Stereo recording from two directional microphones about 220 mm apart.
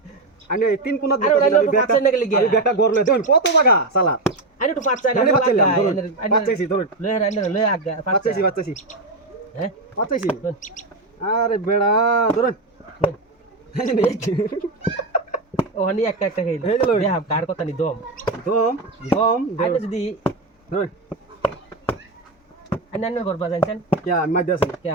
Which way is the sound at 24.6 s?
30° left (ahead or behind).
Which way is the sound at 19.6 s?
30° left (ahead or behind).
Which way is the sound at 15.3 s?
35° left (ahead or behind).